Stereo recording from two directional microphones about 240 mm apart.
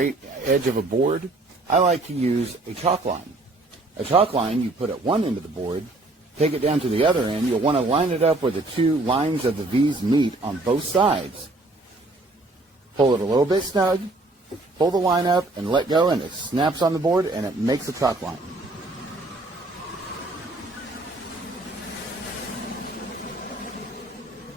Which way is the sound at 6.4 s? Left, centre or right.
Right.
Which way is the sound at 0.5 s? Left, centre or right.
Right.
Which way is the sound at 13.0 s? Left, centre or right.
Centre.